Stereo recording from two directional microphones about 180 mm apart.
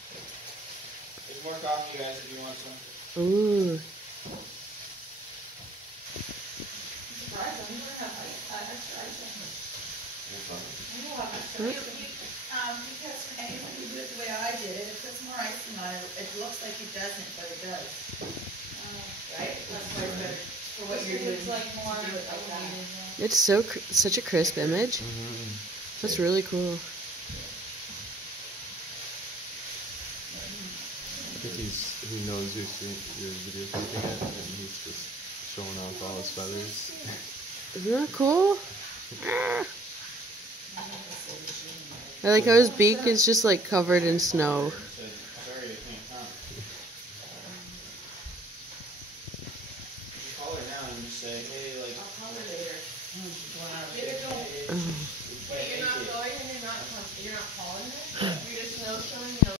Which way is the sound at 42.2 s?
20° right (ahead or behind).